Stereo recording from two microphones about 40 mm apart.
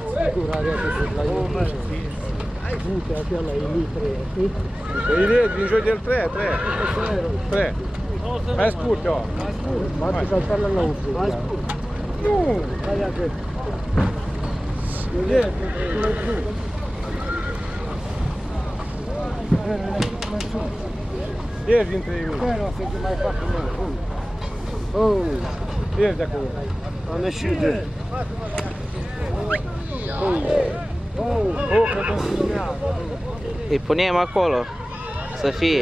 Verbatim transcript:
Devi vedere, vince del tre, tre. tre. Vai spurt, oh. Vai saltare alla U. Vai spurt. No. Vai a che. Vieni, giù. Vieni in tre minuti. Non sei mai fatto niente. Oh. Vieni da qui. Non è scende. Oh. Oh, că îi punem acolo, să fie.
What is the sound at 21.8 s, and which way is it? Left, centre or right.
Speech, centre.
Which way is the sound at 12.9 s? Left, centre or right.
Centre.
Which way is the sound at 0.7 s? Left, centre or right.
Centre.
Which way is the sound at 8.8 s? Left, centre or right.
Centre.